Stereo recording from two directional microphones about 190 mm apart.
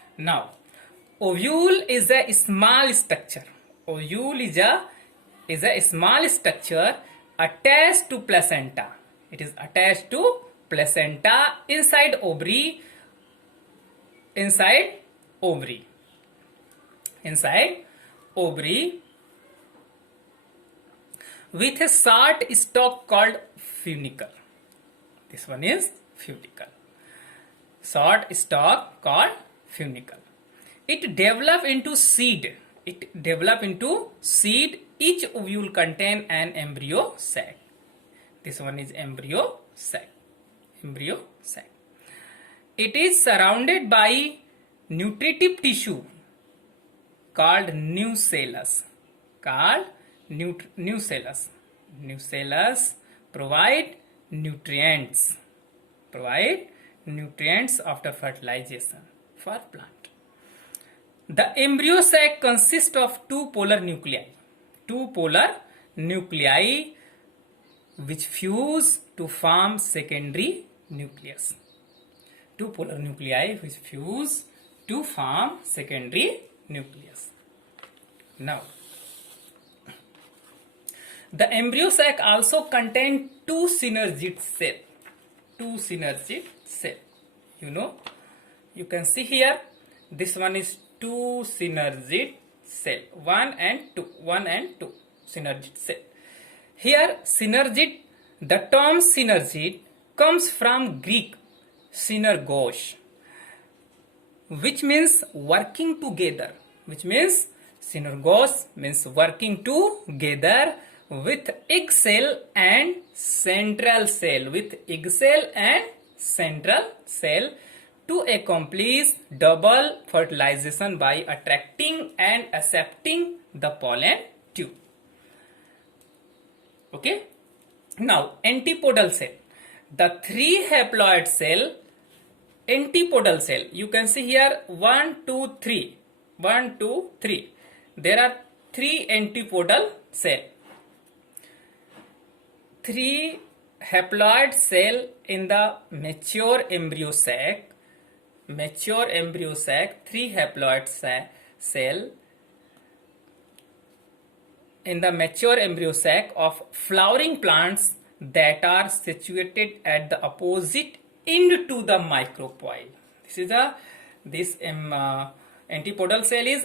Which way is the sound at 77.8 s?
25° right (ahead or behind).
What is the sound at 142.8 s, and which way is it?
Speech, 50° right (ahead or behind).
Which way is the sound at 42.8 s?
55° right (ahead or behind).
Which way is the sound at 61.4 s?
55° right (ahead or behind).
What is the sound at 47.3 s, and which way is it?
A man's voice, 55° right (ahead or behind).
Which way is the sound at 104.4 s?
55° right (ahead or behind).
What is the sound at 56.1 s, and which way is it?
A woman's voice, 50° right (ahead or behind).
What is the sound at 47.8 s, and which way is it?
A woman's voice, 50° right (ahead or behind).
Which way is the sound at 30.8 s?
55° right (ahead or behind).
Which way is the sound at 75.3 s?
50° right (ahead or behind).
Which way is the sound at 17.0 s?
50° right (ahead or behind).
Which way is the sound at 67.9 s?
50° right (ahead or behind).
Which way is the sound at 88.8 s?
45° right (ahead or behind).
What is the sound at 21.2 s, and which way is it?
A woman's voice, 55° right (ahead or behind).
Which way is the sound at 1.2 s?
50° right (ahead or behind).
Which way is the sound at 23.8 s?
55° right (ahead or behind).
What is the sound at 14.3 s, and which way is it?
Speech, 50° right (ahead or behind).